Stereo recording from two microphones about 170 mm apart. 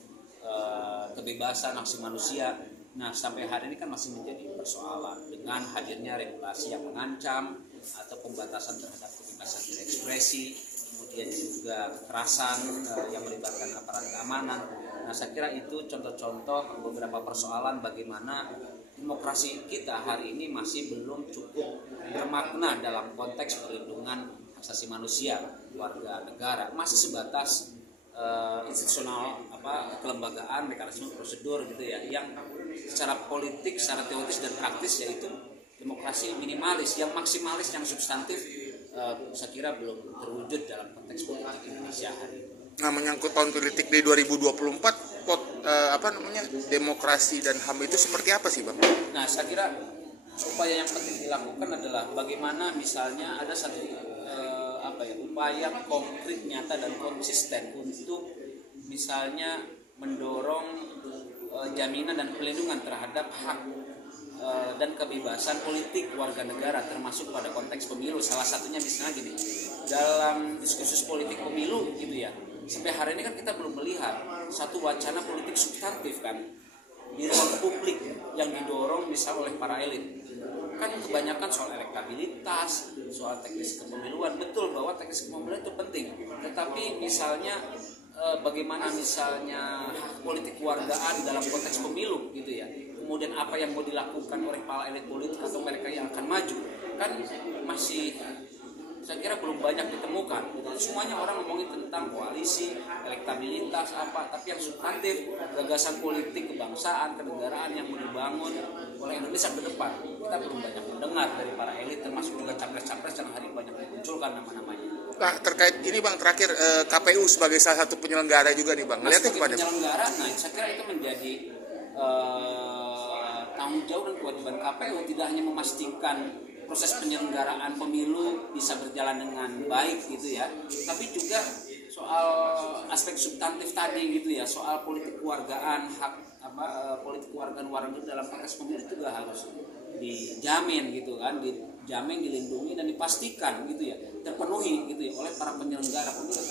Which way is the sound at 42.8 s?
20° left (ahead or behind).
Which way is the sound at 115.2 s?
25° left (ahead or behind).